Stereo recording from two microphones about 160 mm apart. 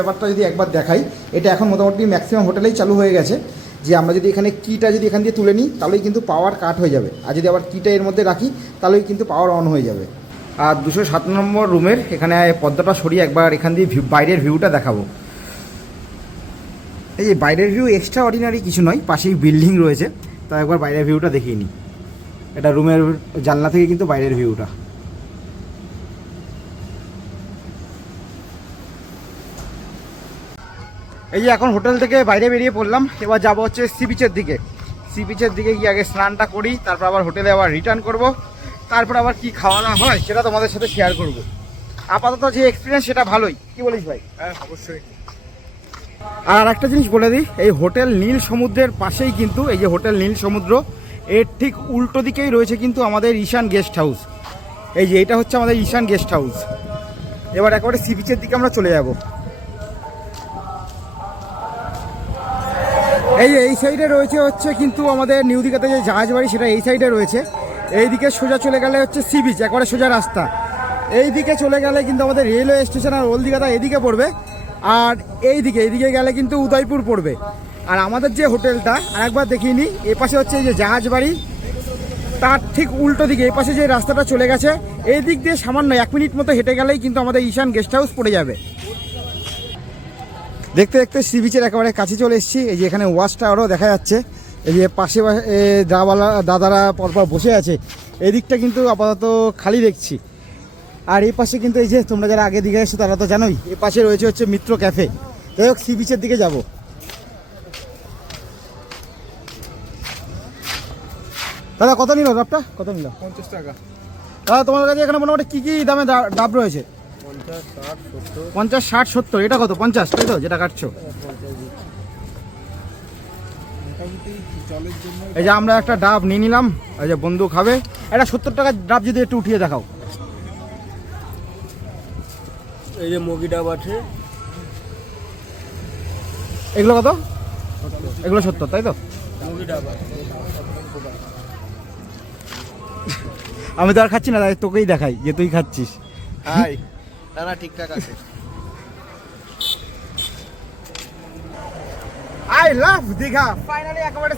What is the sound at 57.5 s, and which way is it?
A man's voice, 10° right (ahead or behind).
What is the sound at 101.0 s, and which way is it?
A man's voice, 15° right (ahead or behind).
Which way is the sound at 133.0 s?
Centre (ahead or behind).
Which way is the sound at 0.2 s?
35° right (ahead or behind).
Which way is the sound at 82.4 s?
10° right (ahead or behind).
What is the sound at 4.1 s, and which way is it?
A man's voice, 35° right (ahead or behind).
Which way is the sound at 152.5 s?
5° right (ahead or behind).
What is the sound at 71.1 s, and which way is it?
A man's voice, 20° right (ahead or behind).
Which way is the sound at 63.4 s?
10° right (ahead or behind).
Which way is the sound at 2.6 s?
40° right (ahead or behind).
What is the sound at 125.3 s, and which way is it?
Speech, 10° right (ahead or behind).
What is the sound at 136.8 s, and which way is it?
Speech, 10° right (ahead or behind).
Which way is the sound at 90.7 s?
10° right (ahead or behind).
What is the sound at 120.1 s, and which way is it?
Speech, centre (ahead or behind).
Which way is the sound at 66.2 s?
10° right (ahead or behind).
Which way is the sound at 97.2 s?
25° right (ahead or behind).